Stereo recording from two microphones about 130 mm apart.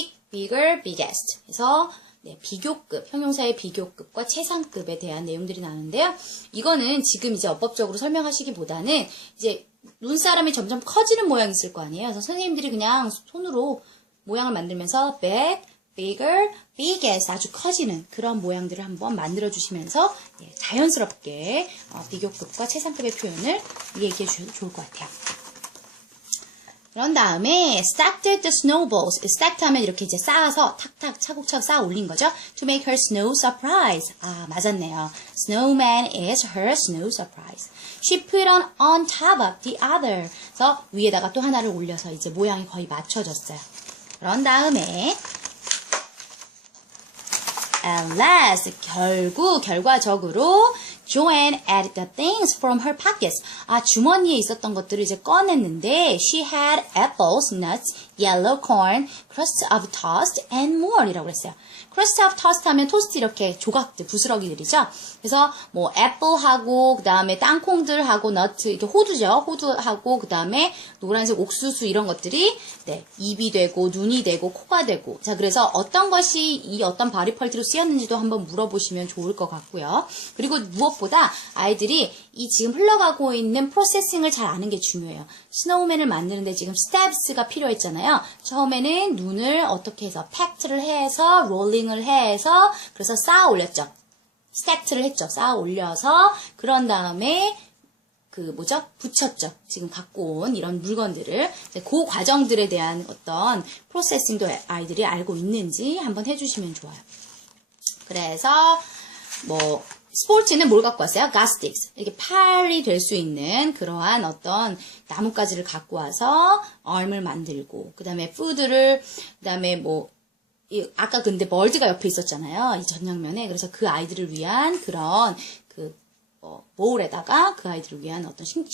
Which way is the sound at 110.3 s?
50° right (ahead or behind).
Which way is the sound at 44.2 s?
65° right (ahead or behind).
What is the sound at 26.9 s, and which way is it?
A woman's voice, 60° right (ahead or behind).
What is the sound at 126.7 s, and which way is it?
Speech, 55° right (ahead or behind).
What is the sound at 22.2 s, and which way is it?
Speech, 55° right (ahead or behind).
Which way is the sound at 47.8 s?
60° right (ahead or behind).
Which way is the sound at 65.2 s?
50° right (ahead or behind).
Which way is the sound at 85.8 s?
50° right (ahead or behind).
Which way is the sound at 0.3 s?
45° right (ahead or behind).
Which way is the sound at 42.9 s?
55° right (ahead or behind).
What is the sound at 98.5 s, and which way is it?
A woman's voice, 40° right (ahead or behind).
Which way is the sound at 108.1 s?
65° right (ahead or behind).